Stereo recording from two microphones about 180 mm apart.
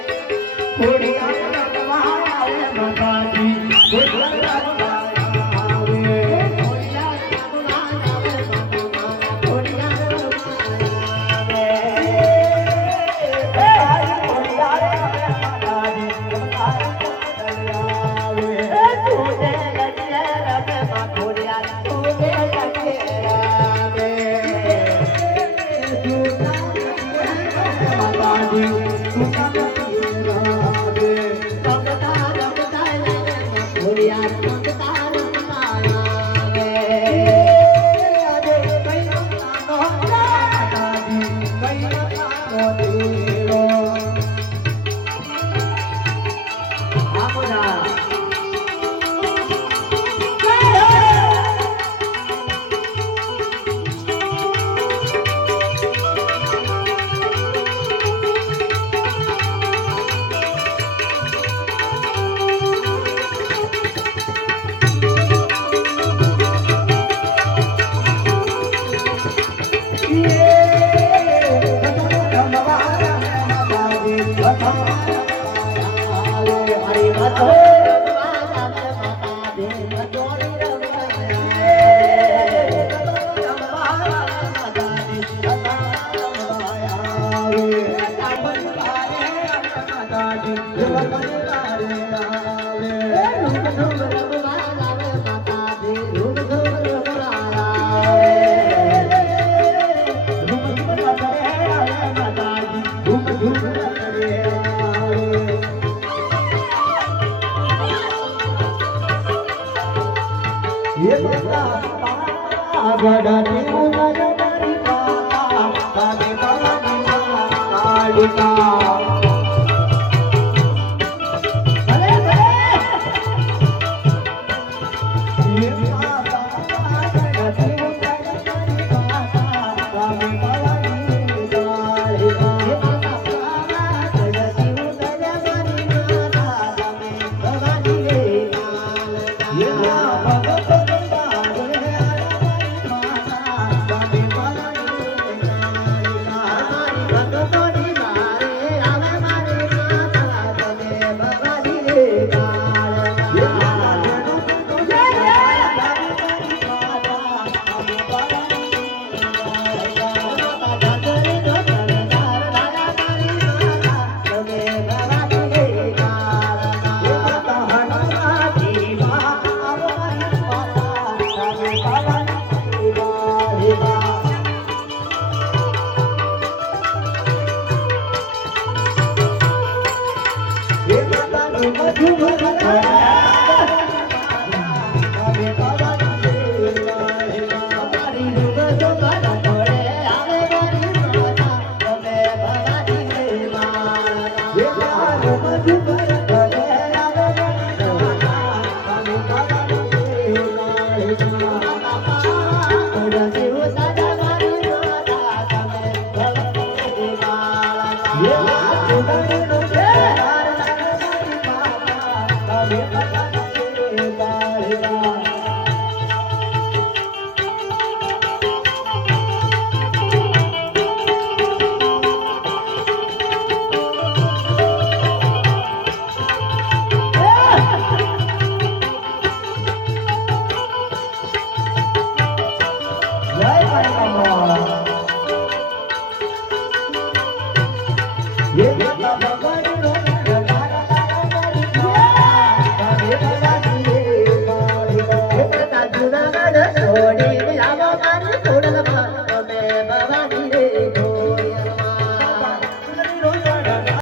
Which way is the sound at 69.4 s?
65° left (ahead or behind).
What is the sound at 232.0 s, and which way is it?
Music, 50° left (ahead or behind).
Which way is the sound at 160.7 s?
40° left (ahead or behind).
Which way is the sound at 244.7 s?
40° left (ahead or behind).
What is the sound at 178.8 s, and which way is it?
Music, 25° left (ahead or behind).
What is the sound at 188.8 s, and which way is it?
Music, 50° left (ahead or behind).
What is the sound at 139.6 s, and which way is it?
Music, 55° left (ahead or behind).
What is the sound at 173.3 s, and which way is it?
Music, 20° left (ahead or behind).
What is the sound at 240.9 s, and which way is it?
Tabla, 50° left (ahead or behind).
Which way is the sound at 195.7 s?
50° left (ahead or behind).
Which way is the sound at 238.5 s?
50° left (ahead or behind).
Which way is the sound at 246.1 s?
70° left (ahead or behind).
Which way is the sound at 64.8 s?
65° left (ahead or behind).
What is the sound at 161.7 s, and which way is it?
Tabla, 40° left (ahead or behind).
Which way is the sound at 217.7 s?
40° left (ahead or behind).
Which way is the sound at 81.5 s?
50° right (ahead or behind).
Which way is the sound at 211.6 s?
50° left (ahead or behind).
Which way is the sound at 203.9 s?
45° left (ahead or behind).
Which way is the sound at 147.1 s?
70° left (ahead or behind).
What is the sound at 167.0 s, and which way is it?
Music, 70° left (ahead or behind).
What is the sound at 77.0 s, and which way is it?
Music, 15° left (ahead or behind).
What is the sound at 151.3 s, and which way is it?
Music, 65° left (ahead or behind).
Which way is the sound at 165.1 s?
65° left (ahead or behind).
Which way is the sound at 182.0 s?
40° left (ahead or behind).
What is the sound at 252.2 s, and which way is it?
Music, 50° left (ahead or behind).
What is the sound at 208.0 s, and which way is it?
Music, 45° left (ahead or behind).